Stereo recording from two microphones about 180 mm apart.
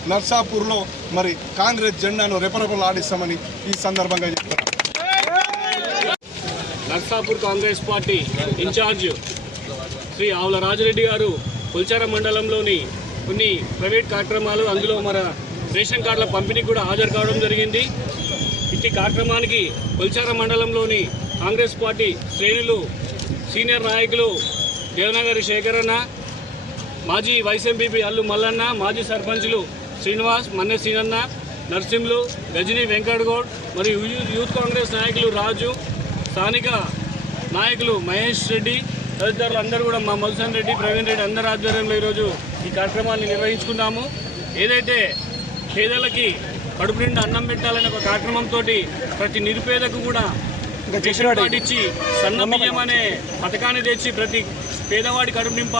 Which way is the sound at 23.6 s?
35° right (ahead or behind).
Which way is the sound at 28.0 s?
Centre (ahead or behind).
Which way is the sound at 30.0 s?
35° right (ahead or behind).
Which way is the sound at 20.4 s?
30° right (ahead or behind).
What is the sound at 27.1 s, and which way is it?
Speech, 35° right (ahead or behind).